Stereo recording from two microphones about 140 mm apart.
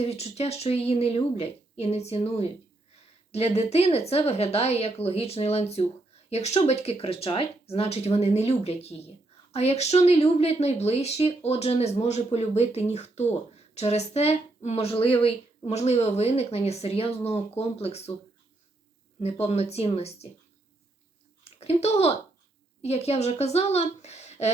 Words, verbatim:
Відчуття, що її не люблять і не цінують. Для дитини це виглядає як логічний ланцюг. Якщо батьки кричать, значить вони не люблять її. А якщо не люблять найближчі, отже не зможе полюбити ніхто. Через те можливий, можливе виникнення серйозного комплексу неповноцінності. Крім того, як я вже казала,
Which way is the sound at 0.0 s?
45° left (ahead or behind).